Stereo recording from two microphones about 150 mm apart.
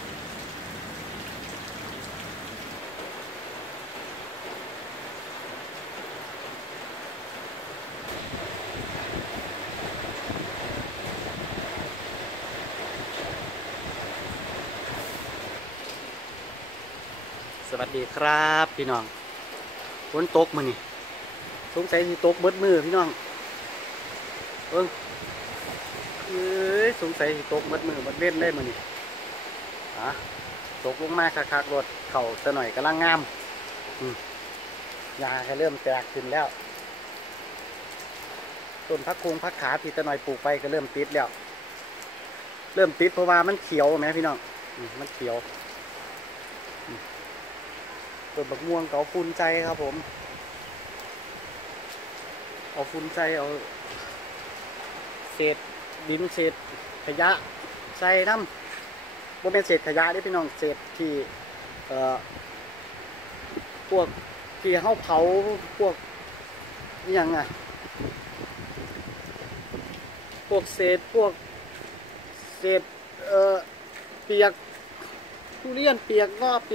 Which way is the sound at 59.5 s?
20° left (ahead or behind).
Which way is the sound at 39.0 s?
20° left (ahead or behind).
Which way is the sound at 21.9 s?
25° left (ahead or behind).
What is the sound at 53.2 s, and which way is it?
Speech, 15° left (ahead or behind).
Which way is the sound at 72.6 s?
30° left (ahead or behind).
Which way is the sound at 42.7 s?
15° left (ahead or behind).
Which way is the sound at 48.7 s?
20° left (ahead or behind).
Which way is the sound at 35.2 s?
25° left (ahead or behind).